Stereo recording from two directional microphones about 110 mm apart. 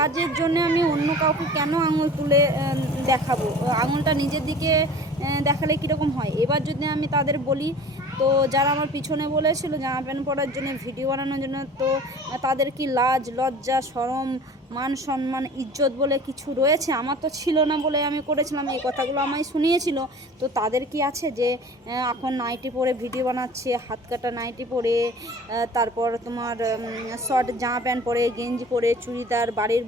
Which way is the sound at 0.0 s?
30° right (ahead or behind).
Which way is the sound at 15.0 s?
35° right (ahead or behind).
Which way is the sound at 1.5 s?
35° right (ahead or behind).